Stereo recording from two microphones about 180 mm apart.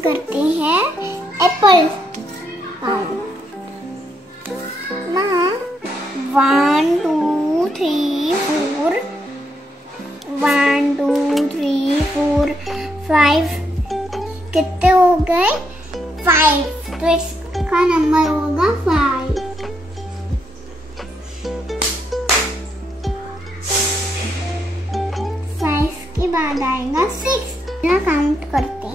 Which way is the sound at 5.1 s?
20° right (ahead or behind).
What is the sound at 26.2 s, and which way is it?
Music, 15° right (ahead or behind).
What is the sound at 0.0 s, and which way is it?
A child's voice, 10° right (ahead or behind).